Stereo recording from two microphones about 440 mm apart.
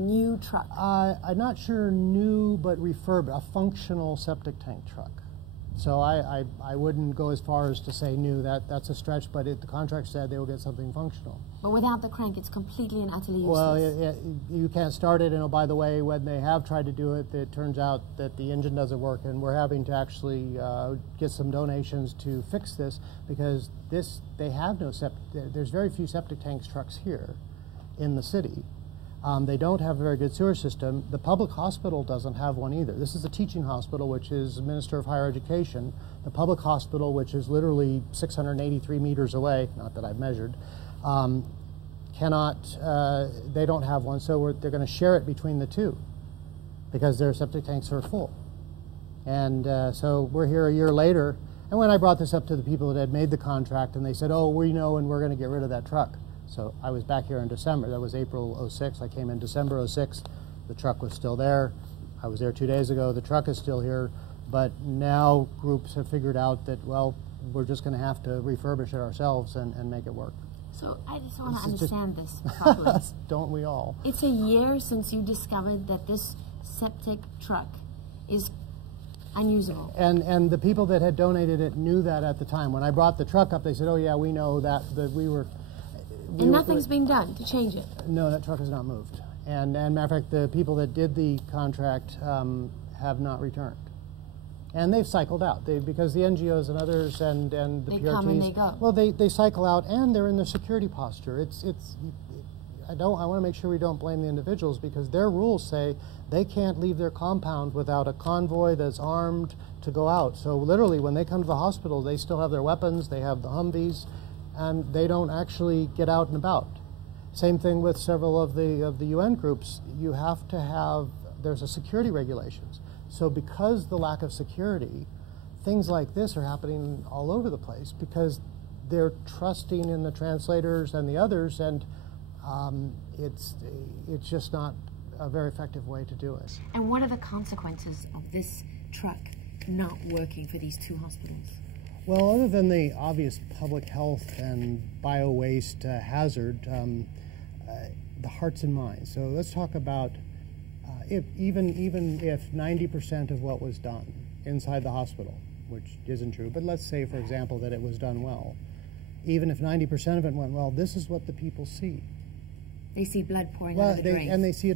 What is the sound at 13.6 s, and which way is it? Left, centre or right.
Speech, right.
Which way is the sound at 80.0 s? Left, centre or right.
Right.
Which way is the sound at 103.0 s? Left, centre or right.
Right.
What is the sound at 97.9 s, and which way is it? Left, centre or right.
A woman's voice, left.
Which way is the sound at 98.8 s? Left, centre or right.
Right.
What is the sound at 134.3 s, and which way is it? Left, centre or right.
Speech, right.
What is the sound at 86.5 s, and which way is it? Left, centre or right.
A woman's voice, left.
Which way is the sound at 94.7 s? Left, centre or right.
Right.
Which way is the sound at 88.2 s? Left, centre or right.
Right.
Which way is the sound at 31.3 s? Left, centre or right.
Right.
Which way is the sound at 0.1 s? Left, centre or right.
Left.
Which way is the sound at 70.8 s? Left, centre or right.
Left.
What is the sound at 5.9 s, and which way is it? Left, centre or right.
Speech, right.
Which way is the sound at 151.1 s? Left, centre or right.
Right.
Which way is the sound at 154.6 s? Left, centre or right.
Right.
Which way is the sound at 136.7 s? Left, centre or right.
Left.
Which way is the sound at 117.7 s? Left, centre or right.
Right.